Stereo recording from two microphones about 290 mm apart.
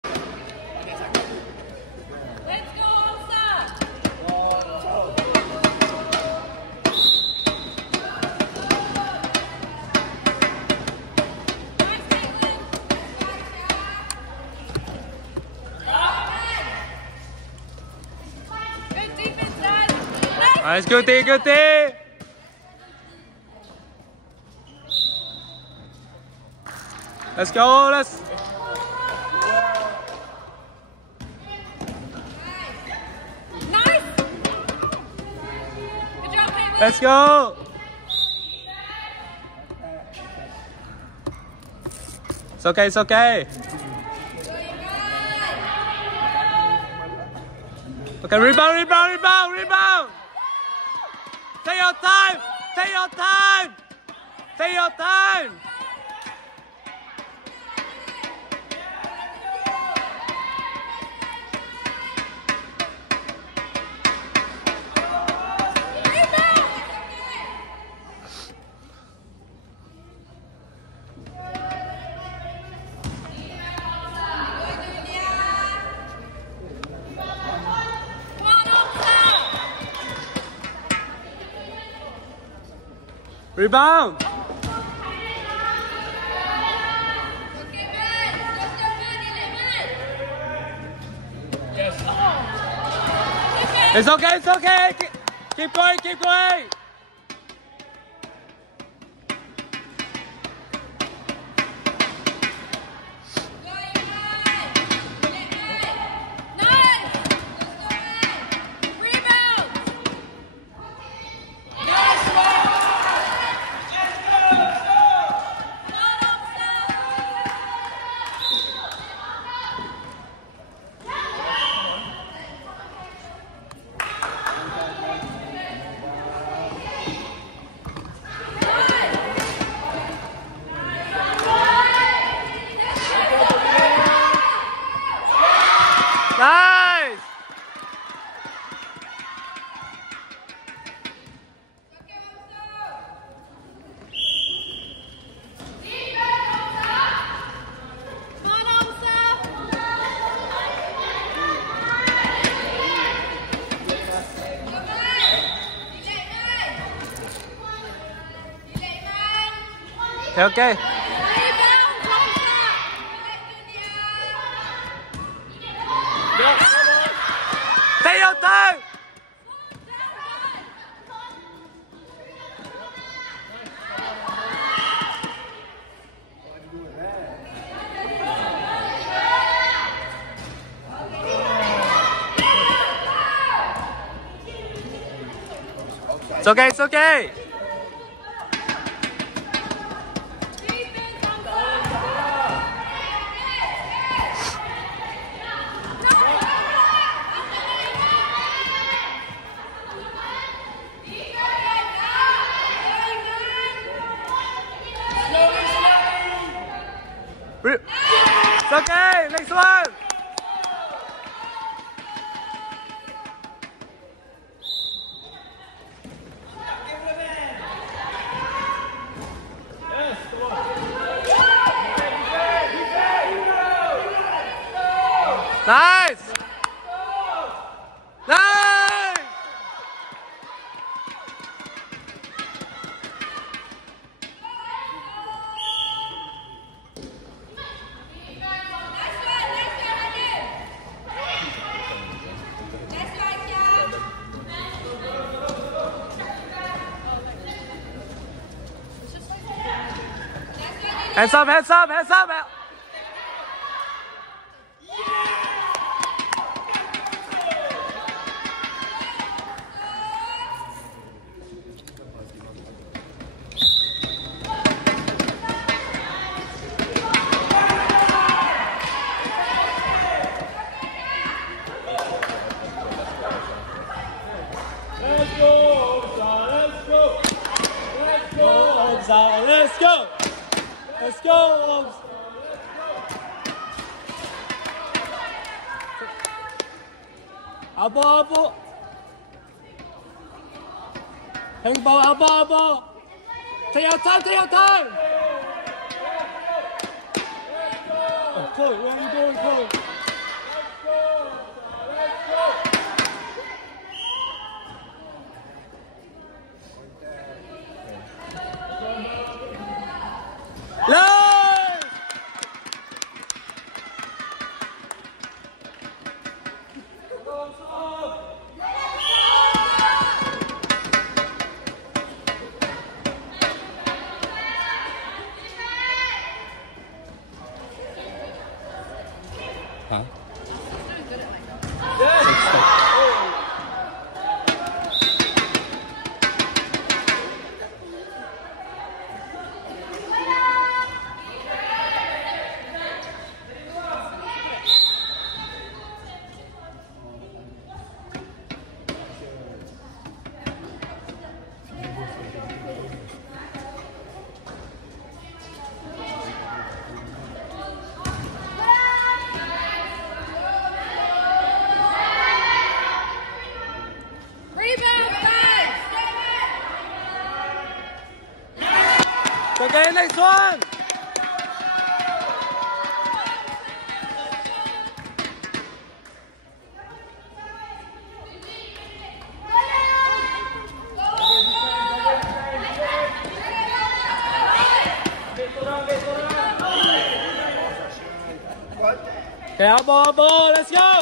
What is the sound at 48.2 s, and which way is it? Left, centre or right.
A man's voice, centre.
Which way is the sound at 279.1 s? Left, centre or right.
Left.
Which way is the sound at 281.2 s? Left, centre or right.
Centre.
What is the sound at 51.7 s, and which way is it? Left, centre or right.
A man's voice, centre.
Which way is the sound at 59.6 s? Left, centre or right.
Right.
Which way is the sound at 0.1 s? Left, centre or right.
Right.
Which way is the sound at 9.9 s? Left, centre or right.
Right.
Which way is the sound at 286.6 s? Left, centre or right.
Left.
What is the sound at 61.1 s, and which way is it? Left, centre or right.
Music, right.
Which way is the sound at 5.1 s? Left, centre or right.
Right.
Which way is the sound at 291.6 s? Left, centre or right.
Centre.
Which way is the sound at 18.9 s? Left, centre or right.
Left.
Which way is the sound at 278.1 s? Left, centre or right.
Left.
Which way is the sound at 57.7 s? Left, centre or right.
Right.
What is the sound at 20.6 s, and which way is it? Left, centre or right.
Speech, centre.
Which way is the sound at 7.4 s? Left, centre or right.
Right.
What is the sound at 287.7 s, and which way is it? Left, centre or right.
A man's voice, centre.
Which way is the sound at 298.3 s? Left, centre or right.
Left.